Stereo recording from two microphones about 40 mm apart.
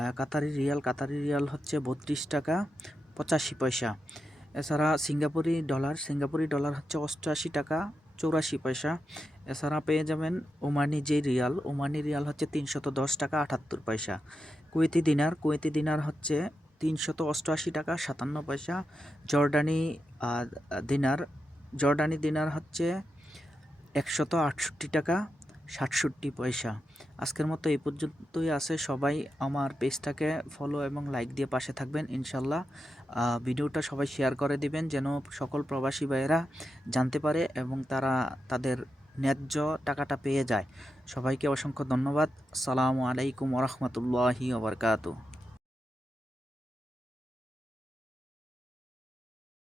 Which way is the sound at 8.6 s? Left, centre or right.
Centre.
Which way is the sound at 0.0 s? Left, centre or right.
Centre.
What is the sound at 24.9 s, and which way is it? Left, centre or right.
Speech, left.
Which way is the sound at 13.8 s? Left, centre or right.
Centre.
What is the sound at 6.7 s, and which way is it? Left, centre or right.
Speech, centre.